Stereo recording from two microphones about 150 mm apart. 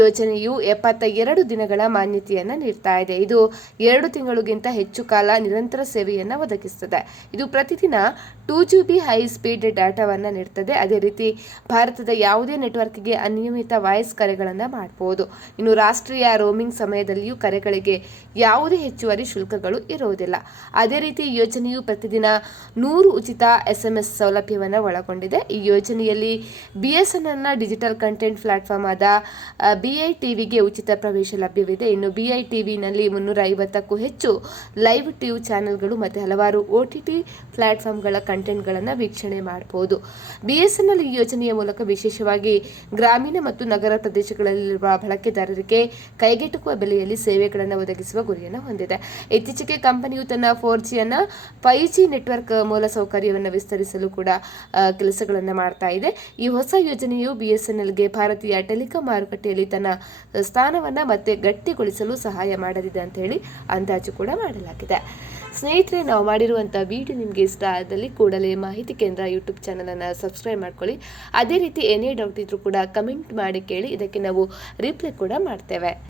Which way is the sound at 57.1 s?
20° right (ahead or behind).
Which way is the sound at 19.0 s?
20° right (ahead or behind).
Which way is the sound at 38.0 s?
20° right (ahead or behind).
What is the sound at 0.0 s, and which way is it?
A woman's voice, 20° right (ahead or behind).